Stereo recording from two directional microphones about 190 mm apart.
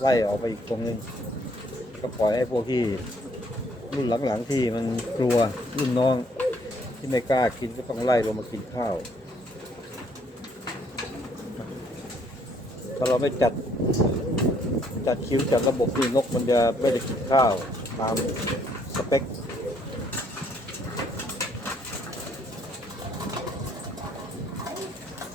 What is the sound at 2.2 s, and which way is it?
Speech, 20° left (ahead or behind).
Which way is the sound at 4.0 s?
20° left (ahead or behind).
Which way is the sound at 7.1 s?
20° left (ahead or behind).